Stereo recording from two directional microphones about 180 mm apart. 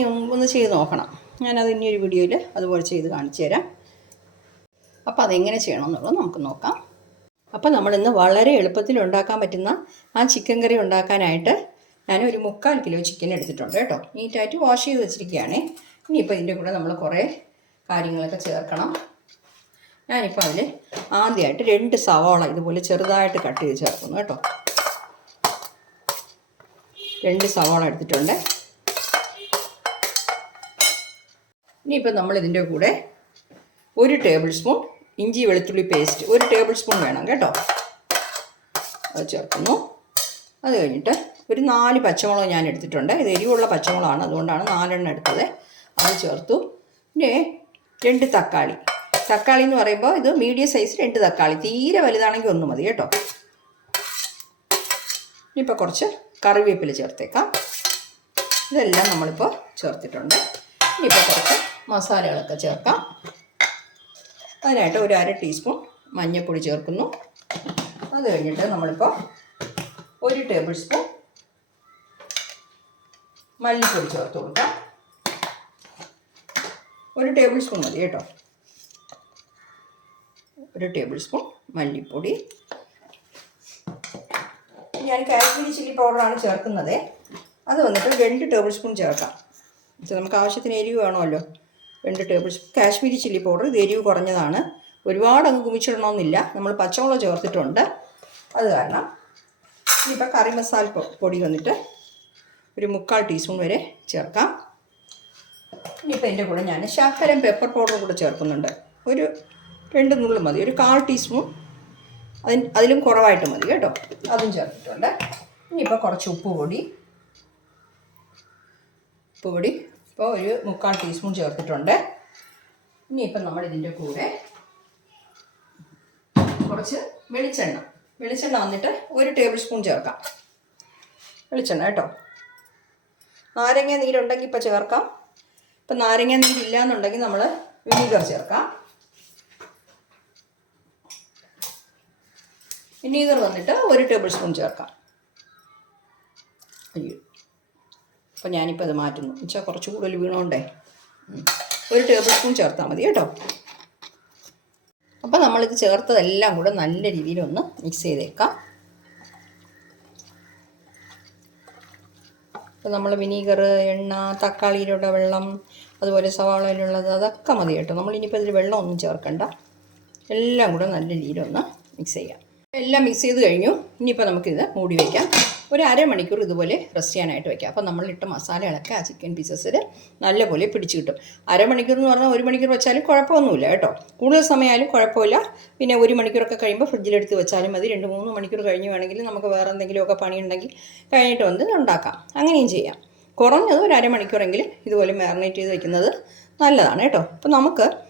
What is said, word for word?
ഒന്ന് ചെയ്ത് നോക്കണം. ഞാനത് ഇനിയൊരു വീഡിയോയിൽ അതുപോലെ ചെയ്ത് കാണിച്ചു തരാം. അപ്പോൾ അതെങ്ങനെ ചെയ്യണം എന്നുള്ളത് നമുക്ക് നോക്കാം. അപ്പോൾ നമ്മളിന്ന് വളരെ എളുപ്പത്തിൽ ഉണ്ടാക്കാൻ പറ്റുന്ന ആ ചിക്കൻ കറി ഉണ്ടാക്കാനായിട്ട് ഞാനൊരു മുക്കാൽ കിലോ ചിക്കൻ എടുത്തിട്ടുണ്ട് കേട്ടോ. നീറ്റായിട്ട് വാഷ് ചെയ്ത് വെച്ചിരിക്കുകയാണ്. ഇനിയിപ്പോൾ ഇതിൻ്റെ കൂടെ നമ്മൾ കുറേ കാര്യങ്ങളൊക്കെ ചേർക്കണം. ഞാനിപ്പോൾ അതിൽ ആദ്യമായിട്ട് രണ്ട് സവാള ഇതുപോലെ ചെറുതായിട്ട് കട്ട് ചെയ്ത് ചേർക്കുന്നു കേട്ടോ. രണ്ട് സവാള എടുത്തിട്ടുണ്ട്. ഇനിയിപ്പോൾ നമ്മൾ ഇതിൻ്റെ കൂടെ ഒരു ടേബിൾ സ്പൂൺ ഇഞ്ചി വെളുത്തുള്ളി പേസ്റ്റ് ഒരു ടേബിൾ സ്പൂൺ വേണം കേട്ടോ. അത് ചേർക്കുന്നു. അത് കഴിഞ്ഞിട്ട് ഒരു നാല് പച്ചമുളക് ഞാൻ എടുത്തിട്ടുണ്ട്. ഇത് എരിവുള്ള പച്ചമുളകാണ്, അതുകൊണ്ടാണ് നാലെണ്ണം എടുത്തത്. അത് ചേർത്തു. പിന്നെ രണ്ട് തക്കാളി. തക്കാളി എന്ന് പറയുമ്പോൾ ഇത് മീഡിയം സൈസ് രണ്ട് തക്കാളി, തീരെ വലുതാണെങ്കിൽ ഒന്ന് മതി കേട്ടോ. ഇനിയിപ്പോൾ കുറച്ച് കറിവേപ്പില ചേർത്തേക്കാം. ഇതെല്ലാം നമ്മളിപ്പോൾ ചേർത്തിട്ടുണ്ട്. ഇനിയിപ്പോൾ കുറച്ച് മസാലകളൊക്കെ ചേർക്കാം. അതിനായിട്ട് ഒരു അര ടീസ്പൂൺ മഞ്ഞൾപ്പൊടി ചേർക്കുന്നു. അത് കഴിഞ്ഞിട്ട് നമ്മളിപ്പോൾ ഒരു ടേബിൾ സ്പൂൺ മല്ലിപ്പൊടി ചേർത്ത് കൊടുക്കാം. ഒരു ടേബിൾ സ്പൂൺ മതി കേട്ടോ. ഒരു ടേബിൾ സ്പൂൺ മല്ലിപ്പൊടി. ഞാൻ കാശ്മീരി ചില്ലി പൗഡറാണ് ചേർക്കുന്നത്. അത് വന്നിട്ട് രണ്ട് ടേബിൾ സ്പൂൺ ചേർക്കാം. നമുക്ക് ആവശ്യത്തിന് എരിവ് വേണമല്ലോ. രണ്ട് table spoon Kashmiri chilli powder. ഇത് എരിവ് കുറഞ്ഞതാണ്, ഒരുപാട് അങ്ങ് കുമിച്ചിടണമെന്നില്ല. നമ്മൾ പച്ചമുളക് ചേർത്തിട്ടുണ്ട്, അത് കാരണം. ഇനിയിപ്പോൾ കറി മസാല പൊടി വന്നിട്ട് ഒരു മുക്കാൽ ടീസ്പൂൺ വരെ ചേർക്കാം. ഇനിയിപ്പോൾ എൻ്റെ കൂടെ ഞാൻ ശകലം പെപ്പർ പൗഡർ കൂടെ ചേർക്കുന്നുണ്ട്. ഒരു രണ്ട് നുള്ളു മതി, ഒരു കാൽ ടീസ്പൂൺ. അതിന് അതിലും കുറവായിട്ട് മതി കേട്ടോ. അതും ചേർത്തിട്ടുണ്ട്. ഇനിയിപ്പോൾ കുറച്ച് ഉപ്പ് പൊടി ഉപ്പ് പൊടി ഇപ്പോൾ ഒരു മുക്കാൽ ടീസ്പൂൺ ചേർത്തിട്ടുണ്ട്. ഇനിയിപ്പം നമ്മൾ ഇതിൻ്റെ കൂടെ കുറച്ച് വെളിച്ചെണ്ണ വെളിച്ചെണ്ണ വന്നിട്ട് ഒരു ടേബിൾ സ്പൂൺ ചേർക്കാം. വെളിച്ചെണ്ണ കേട്ടോ. നാരങ്ങ നീരുണ്ടെങ്കിൽ ഇപ്പോൾ ചേർക്കാം. ഇപ്പം നാരങ്ങ നീരില്ല എന്നുണ്ടെങ്കിൽ നമ്മൾ വിനീഗർ ചേർക്കാം. വിനീഗർ വന്നിട്ട് ഒരു ടേബിൾ സ്പൂൺ ചേർക്കാം. അയ്യോ, അപ്പോൾ ഞാനിപ്പോൾ അത് മാറ്റുന്നു. വെച്ചാൽ കുറച്ച് കൂടുതൽ വീണോണ്ടേ ഒരു ടേബിൾ സ്പൂൺ ചേർത്താൽ മതി കേട്ടോ. അപ്പോൾ നമ്മളിത് ചേർത്തതെല്ലാം കൂടെ നല്ല രീതിയിലൊന്ന് മിക്സ് ചെയ്തേക്കാം. അപ്പോൾ നമ്മൾ വിനീഗർ, എണ്ണ, തക്കാളിയിലുള്ള വെള്ളം, അതുപോലെ സവാളയിലുള്ളത് അതൊക്കെ മതി കേട്ടോ. നമ്മളിനിയിപ്പോൾ ഇതിൽ വെള്ളമൊന്നും ചേർക്കണ്ട. എല്ലാം കൂടെ നല്ല രീതിയിലൊന്ന് മിക്സ് ചെയ്യാം. എല്ലാം മിക്സ് ചെയ്ത് കഴിഞ്ഞു. ഇനിയിപ്പോൾ നമുക്കിത് മൂടി വയ്ക്കാം. ഒരു അരമണിക്കൂർ ഇതുപോലെ റെസ്റ്റ് ചെയ്യാനായിട്ട് വയ്ക്കാം. അപ്പോൾ നമ്മളിട്ട മസാലകളൊക്കെ ആ ചിക്കൻ പീസസിൽ നല്ലപോലെ പിടിച്ച് കിട്ടും. അരമണിക്കൂർ എന്ന് പറഞ്ഞാൽ ഒരു മണിക്കൂർ വെച്ചാലും കുഴപ്പമൊന്നുമില്ല കേട്ടോ. കൂടുതൽ സമയമായാലും കുഴപ്പമില്ല. പിന്നെ ഒരു മണിക്കൂറൊക്കെ കഴിയുമ്പോൾ ഫ്രിഡ്ജിലെടുത്ത് വെച്ചാലും മതി. രണ്ട് മൂന്ന് മണിക്കൂർ കഴിഞ്ഞ് വേണമെങ്കിൽ നമുക്ക് വേറെ എന്തെങ്കിലുമൊക്കെ പണിയുണ്ടെങ്കിൽ കഴിഞ്ഞിട്ട് വന്ന് ഉണ്ടാക്കാം. അങ്ങനെയും ചെയ്യാം. കുറഞ്ഞത് ഒരു അരമണിക്കൂറെങ്കിലും ഇതുപോലെ മാറിനേറ്റ് ചെയ്ത് വയ്ക്കുന്നത് നല്ലതാണ് കേട്ടോ. അപ്പോൾ നമുക്ക്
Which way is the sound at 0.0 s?
45° right (ahead or behind).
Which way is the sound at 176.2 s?
50° right (ahead or behind).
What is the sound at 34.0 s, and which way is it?
Speech, 55° right (ahead or behind).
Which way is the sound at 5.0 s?
45° right (ahead or behind).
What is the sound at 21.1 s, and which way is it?
A woman's voice, 55° right (ahead or behind).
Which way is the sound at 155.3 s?
40° right (ahead or behind).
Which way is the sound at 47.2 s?
55° right (ahead or behind).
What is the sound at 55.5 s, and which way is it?
A woman's voice, 50° right (ahead or behind).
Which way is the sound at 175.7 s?
45° right (ahead or behind).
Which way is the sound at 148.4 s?
35° right (ahead or behind).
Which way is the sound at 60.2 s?
60° right (ahead or behind).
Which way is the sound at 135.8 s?
40° right (ahead or behind).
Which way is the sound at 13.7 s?
55° right (ahead or behind).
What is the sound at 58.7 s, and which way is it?
A woman's voice, 45° right (ahead or behind).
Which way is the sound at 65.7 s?
55° right (ahead or behind).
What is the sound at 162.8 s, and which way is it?
A woman's voice, 35° right (ahead or behind).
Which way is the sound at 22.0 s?
45° right (ahead or behind).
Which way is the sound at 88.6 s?
60° right (ahead or behind).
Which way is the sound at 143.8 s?
50° right (ahead or behind).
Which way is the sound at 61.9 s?
35° right (ahead or behind).